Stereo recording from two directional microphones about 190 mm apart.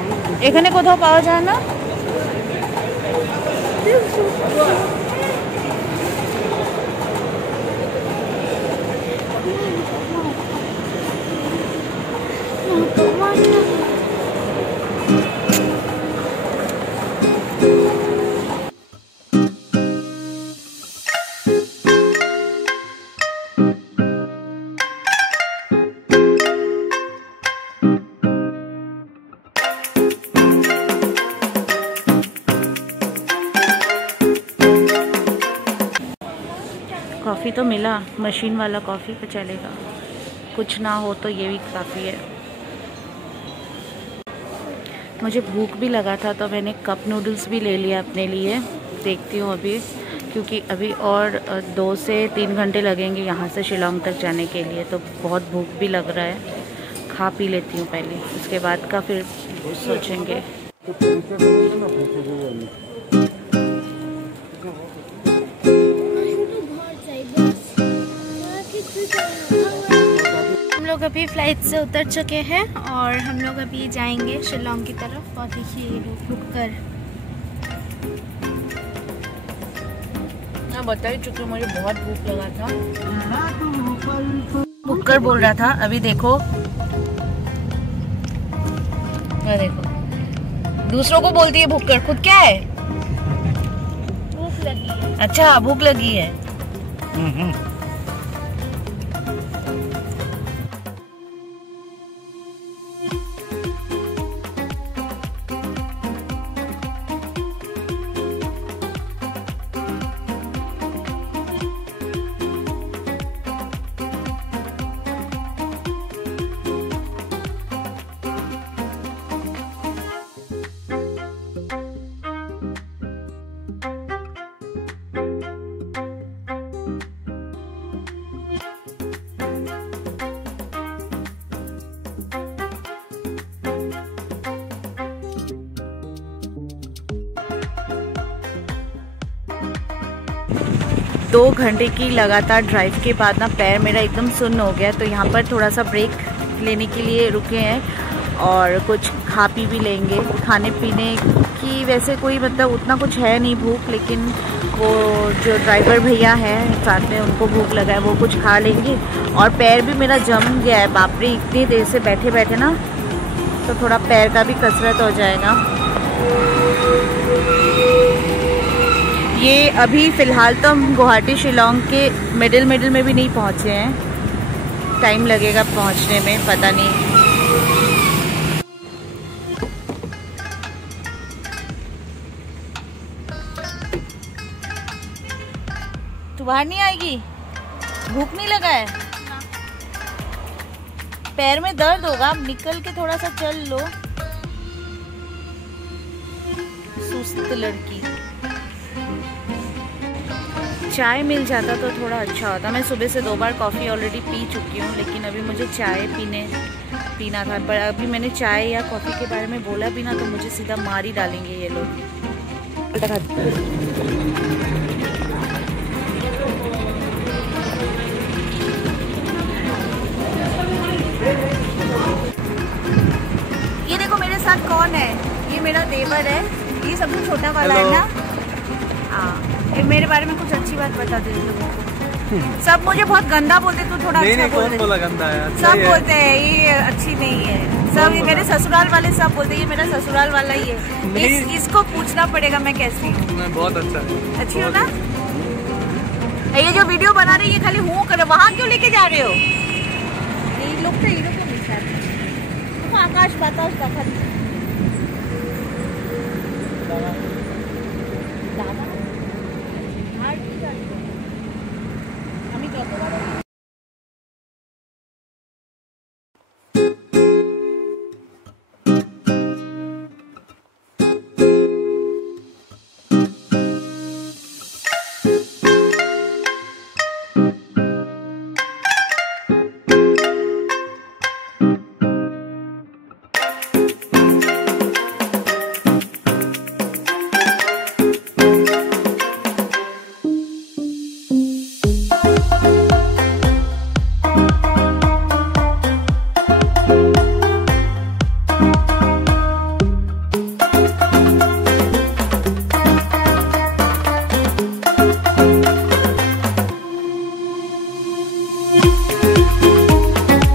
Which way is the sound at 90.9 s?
40° left (ahead or behind).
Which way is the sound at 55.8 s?
5° left (ahead or behind).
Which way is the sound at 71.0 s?
10° left (ahead or behind).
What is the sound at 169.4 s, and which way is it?
A woman's voice, 10° left (ahead or behind).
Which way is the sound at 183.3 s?
Centre (ahead or behind).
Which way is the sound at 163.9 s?
10° left (ahead or behind).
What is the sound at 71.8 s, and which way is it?
Speech, centre (ahead or behind).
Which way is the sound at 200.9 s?
5° left (ahead or behind).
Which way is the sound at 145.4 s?
5° left (ahead or behind).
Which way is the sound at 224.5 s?
10° right (ahead or behind).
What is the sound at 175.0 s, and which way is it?
A woman's voice, 5° left (ahead or behind).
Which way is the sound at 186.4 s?
Centre (ahead or behind).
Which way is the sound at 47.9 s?
10° left (ahead or behind).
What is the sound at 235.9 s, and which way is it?
Speech, 15° right (ahead or behind).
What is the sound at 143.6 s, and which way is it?
Speech, 10° left (ahead or behind).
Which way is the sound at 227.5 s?
15° right (ahead or behind).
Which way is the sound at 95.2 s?
30° left (ahead or behind).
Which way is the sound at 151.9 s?
10° left (ahead or behind).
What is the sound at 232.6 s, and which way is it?
Speech, 10° right (ahead or behind).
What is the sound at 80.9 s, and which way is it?
Speech, centre (ahead or behind).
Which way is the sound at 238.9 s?
5° right (ahead or behind).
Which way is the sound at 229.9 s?
10° right (ahead or behind).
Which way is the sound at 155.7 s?
5° left (ahead or behind).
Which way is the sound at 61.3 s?
55° right (ahead or behind).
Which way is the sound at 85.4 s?
15° left (ahead or behind).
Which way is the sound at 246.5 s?
15° left (ahead or behind).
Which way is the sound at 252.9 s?
65° left (ahead or behind).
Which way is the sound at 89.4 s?
40° left (ahead or behind).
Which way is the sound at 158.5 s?
10° left (ahead or behind).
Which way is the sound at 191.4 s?
10° left (ahead or behind).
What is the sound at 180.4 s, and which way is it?
Music, centre (ahead or behind).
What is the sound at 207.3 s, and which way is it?
Speech, 5° left (ahead or behind).